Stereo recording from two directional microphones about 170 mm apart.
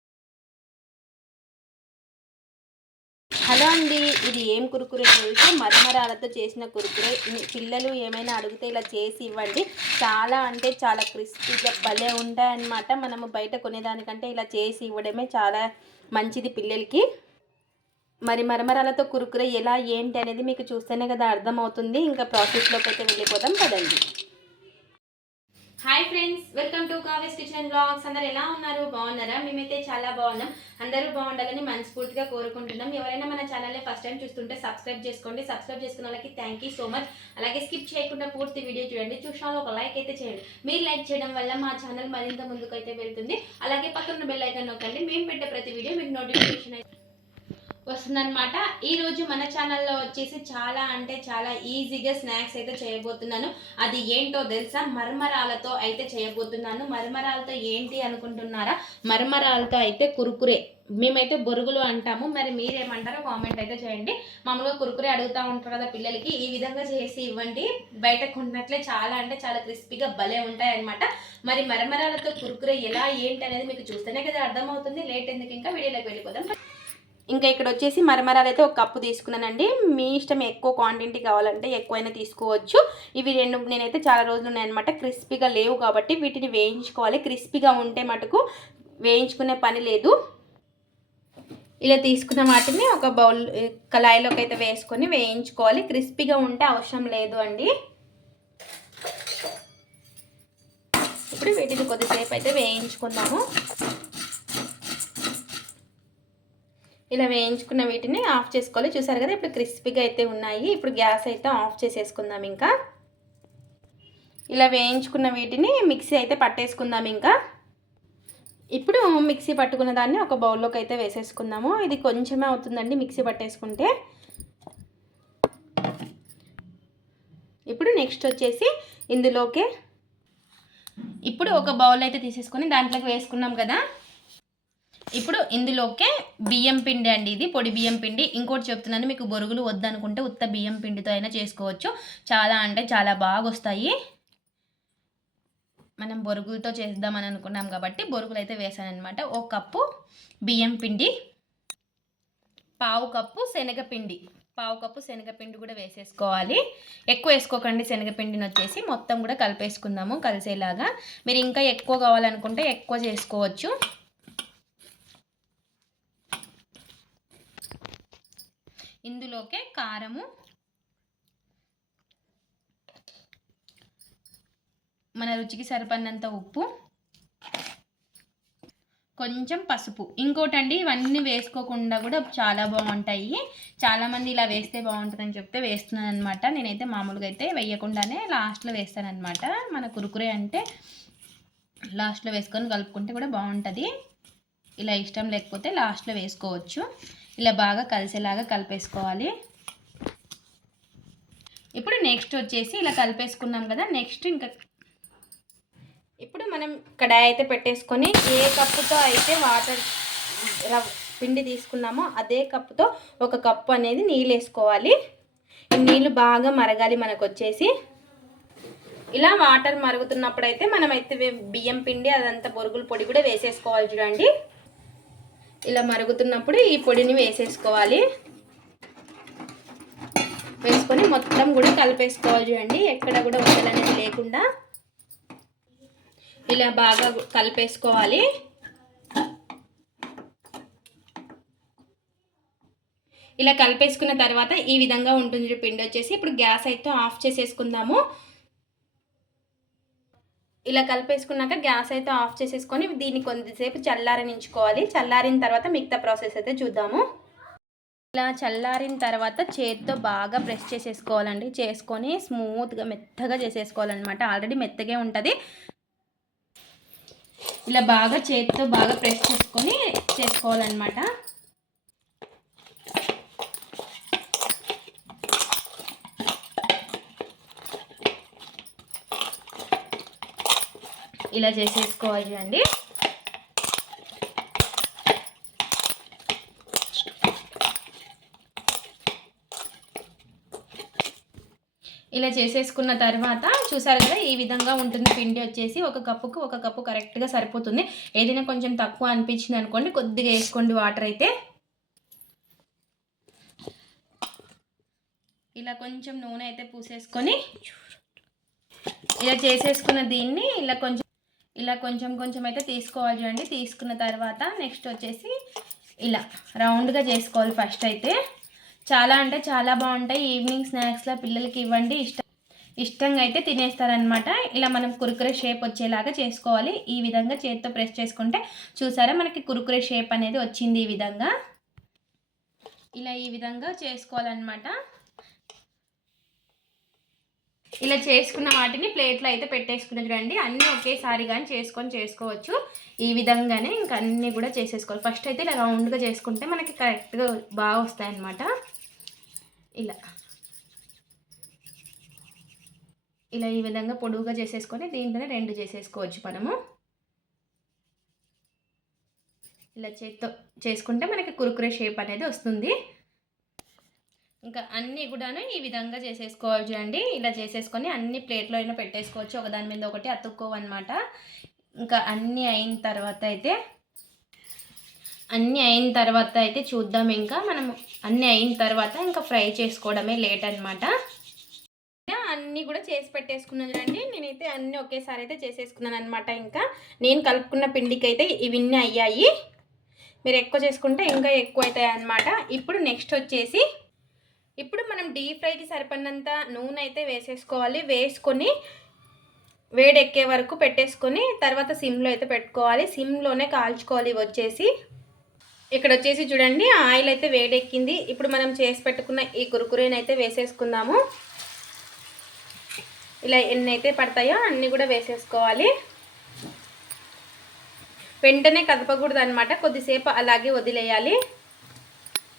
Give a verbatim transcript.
Hello అండి, ఇది ఏం కురుకురే అంటే మరమరాలతో చేసిన కురుకురే. పిల్లలు ఏమైనా అడిగితే ఇలా చేసి ఇవ్వండి. చాలా అంటే చాలా క్రిస్పీగా భలే ఉంటాయన్నమాట. మనము బయట కొనేదానికంటే ఇలా చేసి ఇవ్వడమే చాలా మంచిది పిల్లలకి. మరి మరమరాలతో కురుకురే ఎలా ఏంటి అనేది మీకు చూస్తేనే కదా అర్థమవుతుంది. ఇంకా ప్రాసెస్లోకి అయితే వెళ్ళిపోదాం కదండి. Hi friends, welcome to Kavya's kitchen blogs. అందరు ఎలా ఉన్నారు? బాగున్నారా? మేమైతే చాలా బాగున్నాం. అందరూ బాగుండాలని మనస్ఫూర్తిగా కోరుకుంటున్నాం. ఎవరైనా మన ఛానల్ని ఫస్ట్ టైం చూస్తుంటే సబ్స్క్రైబ్ చేసుకోండి. సబ్స్క్రైబ్ చేసుకున్న వాళ్ళకి థ్యాంక్ యూ సో మచ్. అలాగే స్కిప్ చేయకుండా పూర్తి వీడియో చూడండి. చూసిన ఒక లైక్ అయితే చేయండి. మీరు లైక్ చేయడం వల్ల మా ఛానల్ మరింత ముందుకైతే వెళ్తుంది. అలాగే పక్కన బెల్ ఐకాన్ నొక్కండి. మేము పెట్టే ప్రతి వీడియో మీకు నోటిఫికేషన్ అయితే వస్తుందన్నమాట. ఈరోజు మన ఛానల్లో వచ్చేసి చాలా అంటే చాలా ఈజీగా స్నాక్స్ అయితే చేయబోతున్నాను. అది ఏంటో తెలుసా? మరమరాలతో అయితే చేయబోతున్నాను. మరమరాలతో ఏంటి అనుకుంటున్నారా? మరమరాలతో అయితే కురుకురే, మేమైతే బొరుగులు అంటాము. మరి మీరేమంటారో కామెంట్ అయితే చేయండి. మామూలుగా కురుకురే అడుగుతూ ఉంటారు కదా పిల్లలకి, ఈ విధంగా చేసి ఇవ్వండి. బయట కొన్నట్లే చాలా అంటే చాలా క్రిస్పీగా భలే ఉంటాయి అనమాట. మరి మరమరాలతో కురుకురే ఎలా ఏంటి అనేది మీకు చూస్తేనే కదా అర్థమవుతుంది. లేట్ ఎందుకు, ఇంకా వీడియోలోకి వెళ్ళిపోదాం. ఇంకా ఇక్కడ వచ్చేసి మరమరాలు అయితే ఒక కప్పు తీసుకున్నానండి. మీ ఇష్టం, ఎక్కువ క్వాంటిటీ కావాలంటే ఎక్కువైనా తీసుకోవచ్చు. ఇవి రెండు నేనైతే చాలా రోజులు ఉన్నాయన్నమాట. క్రిస్పీగా లేవు కాబట్టి వీటిని వేయించుకోవాలి. క్రిస్పీగా ఉంటే మటుకు వేయించుకునే పని లేదు. ఇలా తీసుకున్న వాటిని ఒక బౌల్ కళాయిలోకి అయితే వేసుకొని వేయించుకోవాలి. క్రిస్పీగా ఉంటే అవసరం లేదు అండి. ఇప్పుడు వీటిని కొద్దిసేపు అయితే వేయించుకుందాము. ఇలా వేయించుకున్న వీటిని ఆఫ్ చేసుకోవాలి. చూసారు కదా, ఇప్పుడు క్రిస్పీగా అయితే ఉన్నాయి. ఇప్పుడు గ్యాస్ అయితే ఆఫ్ చేసేసుకుందాం. ఇంకా ఇలా వేయించుకున్న వీటిని మిక్సీ అయితే పట్టేసుకుందాం. ఇంకా ఇప్పుడు మిక్సీ పట్టుకున్న దాన్ని ఒక బౌల్లోకి అయితే వేసేసుకుందాము. ఇది కొంచెమే అవుతుందండి మిక్సీ పట్టేసుకుంటే. ఇప్పుడు నెక్స్ట్ వచ్చేసి ఇందులోకే ఇప్పుడు ఒక బౌల్ అయితే తీసేసుకొని దాంట్లోకి వేసుకున్నాం కదా. ఇప్పుడు ఇందులోకే బియ్యం పిండి అండి, ఇది పొడి బియ్యం పిండి. ఇంకోటి చెప్తున్నాను, మీకు బొరుగులు వద్దనుకుంటే ఉత్త బియ్యం పిండితో అయినా చేసుకోవచ్చు. చాలా అంటే చాలా బాగా వస్తాయి. మనం బొరుగులతో చేద్దామని అనుకున్నాం కాబట్టి బొరుగులు అయితే వేసాను అనమాట. ఒక కప్పు బియ్యం పిండి, పావు కప్పు శనగపిండి, పావు కప్పు శనగపిండి కూడా వేసేసుకోవాలి. ఎక్కువ వేసుకోకండి శనగపిండిని వచ్చేసి. మొత్తం కూడా కలిపేసుకుందాము కలిసేలాగా. మీరు ఇంకా ఎక్కువ కావాలనుకుంటే ఎక్కువ చేసుకోవచ్చు. ఇందులోకే కారము, మన రుచికి సరిపడినంత ఉప్పు, కొంచెం పసుపు. ఇంకోటండి, ఇవన్నీ వేసుకోకుండా కూడా చాలా బాగుంటాయి. చాలామంది ఇలా వేస్తే బాగుంటుందని చెప్తే వేస్తున్నాను అనమాట. నేనైతే మామూలుగా అయితే వేయకుండానే లాస్ట్లో వేస్తాను అనమాట. మన కురుకురే అంటే లాస్ట్లో వేసుకొని కలుపుకుంటే కూడా బాగుంటుంది. ఇలా ఇష్టం లేకపోతే లాస్ట్లో వేసుకోవచ్చు. ఇలా బాగా కలిసేలాగా కలిపేసుకోవాలి. ఇప్పుడు నెక్స్ట్ వచ్చేసి ఇలా కలిపేసుకున్నాం కదా. నెక్స్ట్ ఇంకా ఇప్పుడు మనం కడాయి అయితే పెట్టేసుకొని ఏ కప్పుతో అయితే వాటర్ పిండి తీసుకున్నామో అదే కప్పుతో ఒక కప్పు అనేది నీళ్ళు వేసుకోవాలి. ఈ నీళ్ళు బాగా మరగాలి మనకు వచ్చేసి. ఇలా వాటర్ మరుగుతున్నప్పుడైతే మనం అయితే బియ్యం పిండి అదంతా బొరుగుల పొడి కూడా వేసేసుకోవాలి. చూడండి, ఇలా మరుగుతున్నప్పుడు ఈ పొడిని వేసేసుకోవాలి. వేసుకొని మొత్తం కూడా కలిపేసుకోవాలి. చూడండి, ఎక్కడ కూడా ఉండలు అనేది లేకుండా ఇలా బాగా కలిపేసుకోవాలి. ఇలా కలిపేసుకున్న తర్వాత ఈ విధంగా ఉంటుంది పిండి వచ్చేసి. ఇప్పుడు గ్యాస్ అయితే ఆఫ్ చేసేసుకుందాము. ఇలా కలిపేసుకున్నాక గ్యాస్ అయితే ఆఫ్ చేసేసుకొని దీన్ని కొంతసేపు చల్లారనించుకోవాలి. చల్లారిన తర్వాత మిగతా ప్రాసెస్ అయితే చూద్దాము. ఇలా చల్లారిన తర్వాత చేతితో బాగా ప్రెస్ చేసేసుకోవాలండి. చేసుకొని స్మూత్గా మెత్తగా చేసేసుకోవాలన్నమాట. ఆల్రెడీ మెత్తగా ఉంటుంది. ఇలా బాగా చేతితో బాగా ప్రెస్ చేసుకొని చేసుకోవాలన్నమాట. ఇలా చేసేసుకోవాలి అండి. ఇలా చేసేసుకున్న తర్వాత చూసారు కదా, ఈ విధంగా ఉంటుంది పిండి వచ్చేసి. ఒక కప్పుకు ఒక కప్పు కరెక్ట్గా సరిపోతుంది. ఏదైనా కొంచెం తక్కువ అనిపించింది అనుకోండి, కొద్దిగా వేసుకోండి వాటర్ అయితే. ఇలా కొంచెం నూనె అయితే పూసేసుకొని ఇలా చేసేసుకున్న దీన్ని ఇలా కొంచెం ఇలా కొంచెం కొంచెం అయితే తీసుకోవాలి చూడండి. తీసుకున్న తర్వాత నెక్స్ట్ వచ్చేసి ఇలా రౌండ్గా చేసుకోవాలి ఫస్ట్ అయితే. చాలా అంటే చాలా బాగుంటాయి. ఈవినింగ్ స్నాక్స్లో పిల్లలకి ఇవ్వండి, ఇష్టం ఇష్టంగా అయితే తినేస్తారనమాట. ఇలా మనం కురుకురే షేప్ వచ్చేలాగా చేసుకోవాలి. ఈ విధంగా చేతితో ప్రెస్ చేసుకుంటే చూసారా మనకి కురుకురే షేప్ అనేది వచ్చింది. ఈ విధంగా ఇలా ఈ విధంగా చేసుకోవాలన్నమాట. ఇలా చేసుకున్న వాటిని ప్లేట్లో అయితే పెట్టేసుకుని చూడండి. అన్నీ ఒకేసారి కానీ చేసుకొని చేసుకోవచ్చు. ఈ విధంగానే ఇంకా అన్నీ కూడా చేసేసుకోవాలి. ఫస్ట్ అయితే ఇలా రౌండ్గా చేసుకుంటే మనకి కరెక్ట్గా బాగా వస్తాయన్నమాట. ఇలా ఇలా ఈ విధంగా పొడువుగా చేసేసుకొని దీంట్లోనే రెండు చేసేసుకోవచ్చు మనము. ఇలా చేత్తో చేసుకుంటే మనకి కురుకురే షేప్ అనేది వస్తుంది. ఇంకా అన్నీ కూడాను ఈ విధంగా చేసేసుకోవాలి చూడండి. ఇలా చేసేసుకొని అన్ని ప్లేట్లో అయినా పెట్టేసుకోవచ్చు. ఒకదాని మీద ఒకటి అతుక్కోవన్నమాట. ఇంకా అన్నీ అయిన తర్వాత అయితే అన్నీ అయిన తర్వాత అయితే చూద్దాం. ఇంకా మనం అన్నీ అయిన తర్వాత ఇంకా ఫ్రై చేసుకోవడమే లేట్ అనమాట. అన్నీ కూడా చేసి పెట్టేసుకున్నాను చూడండి. నేనైతే అన్నీ ఒకేసారి అయితే చేసేసుకున్నాను అనమాట. ఇంకా నేను కలుపుకున్న పిండికి అయితే ఇవన్నీ అయ్యాయి. మీరు ఎక్కువ చేసుకుంటే ఇంకా ఎక్కువ అవుతాయి అన్నమాట. ఇప్పుడు నెక్స్ట్ వచ్చేసి ఇప్పుడు మనం డీప్ ఫ్రైకి సరిపడినంత నూనె అయితే వేసేసుకోవాలి. వేసుకొని వేడెక్కే వరకు పెట్టేసుకొని తర్వాత సిమ్లో అయితే పెట్టుకోవాలి. సిమ్లోనే కాల్చుకోవాలి. ఇవి వచ్చేసి ఇక్కడ వచ్చేసి చూడండి ఆయిల్ అయితే వేడెక్కింది. ఇప్పుడు మనం చేసి పెట్టుకున్న ఈ కురుకురేని అయితే వేసేసుకుందాము. ఇలా ఎన్ని అయితే పడతాయో అన్నీ కూడా వేసేసుకోవాలి. వెంటనే కదపకూడదు అనమాట. కొద్దిసేపు అలాగే వదిలేయాలి.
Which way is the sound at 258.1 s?
Centre (ahead or behind).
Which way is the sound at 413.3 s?
5° left (ahead or behind).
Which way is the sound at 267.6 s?
15° right (ahead or behind).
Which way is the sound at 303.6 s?
Centre (ahead or behind).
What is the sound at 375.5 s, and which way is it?
Speech, 5° right (ahead or behind).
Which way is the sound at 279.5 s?
15° left (ahead or behind).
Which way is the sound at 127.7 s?
Centre (ahead or behind).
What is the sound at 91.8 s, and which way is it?
Speech, centre (ahead or behind).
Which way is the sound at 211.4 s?
Centre (ahead or behind).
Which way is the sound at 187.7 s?
Centre (ahead or behind).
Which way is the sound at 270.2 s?
20° right (ahead or behind).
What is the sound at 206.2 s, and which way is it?
Speech, centre (ahead or behind).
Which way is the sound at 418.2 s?
Centre (ahead or behind).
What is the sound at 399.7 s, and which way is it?
A woman's voice, 5° right (ahead or behind).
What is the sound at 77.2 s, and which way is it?
A woman's voice, 5° right (ahead or behind).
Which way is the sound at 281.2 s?
15° right (ahead or behind).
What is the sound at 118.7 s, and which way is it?
A woman's voice, 5° right (ahead or behind).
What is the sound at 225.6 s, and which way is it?
A woman's voice, 55° right (ahead or behind).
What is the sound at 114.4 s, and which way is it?
A woman's voice, 5° right (ahead or behind).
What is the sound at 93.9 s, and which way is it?
A woman's voice, centre (ahead or behind).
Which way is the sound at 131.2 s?
10° right (ahead or behind).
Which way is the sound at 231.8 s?
40° right (ahead or behind).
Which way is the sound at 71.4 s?
5° right (ahead or behind).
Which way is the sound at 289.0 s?
15° left (ahead or behind).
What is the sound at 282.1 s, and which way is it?
A woman's voice, 15° right (ahead or behind).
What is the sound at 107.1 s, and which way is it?
A woman's voice, centre (ahead or behind).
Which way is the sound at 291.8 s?
15° right (ahead or behind).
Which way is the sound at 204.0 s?
35° left (ahead or behind).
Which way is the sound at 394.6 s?
Centre (ahead or behind).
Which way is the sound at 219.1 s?
10° right (ahead or behind).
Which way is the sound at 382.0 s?
Centre (ahead or behind).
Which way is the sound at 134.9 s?
5° left (ahead or behind).